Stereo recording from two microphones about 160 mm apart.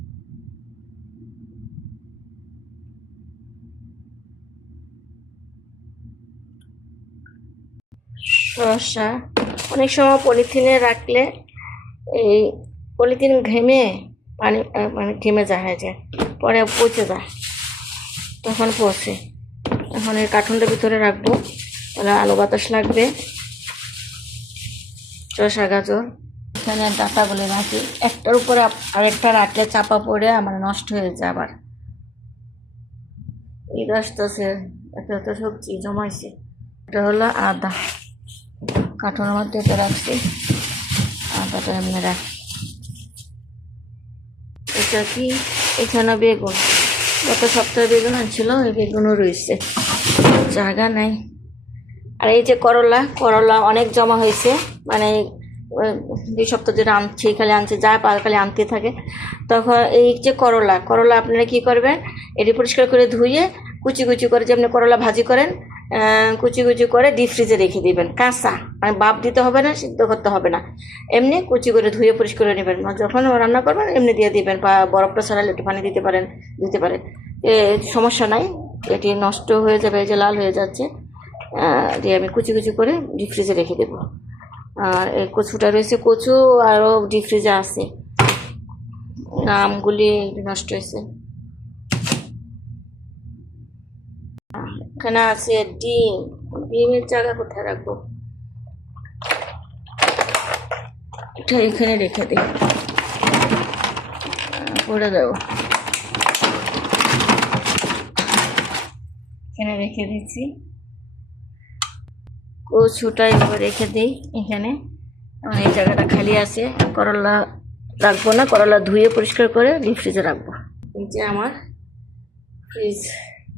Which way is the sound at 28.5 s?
20° right (ahead or behind).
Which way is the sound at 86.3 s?
15° right (ahead or behind).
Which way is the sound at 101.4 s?
30° left (ahead or behind).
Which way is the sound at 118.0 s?
15° right (ahead or behind).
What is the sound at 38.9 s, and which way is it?
Speech, 20° right (ahead or behind).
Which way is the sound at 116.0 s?
5° left (ahead or behind).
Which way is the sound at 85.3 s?
Centre (ahead or behind).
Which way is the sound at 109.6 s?
10° left (ahead or behind).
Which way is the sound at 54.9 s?
10° right (ahead or behind).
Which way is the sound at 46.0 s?
10° right (ahead or behind).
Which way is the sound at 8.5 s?
Centre (ahead or behind).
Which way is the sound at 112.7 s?
Centre (ahead or behind).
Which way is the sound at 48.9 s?
20° left (ahead or behind).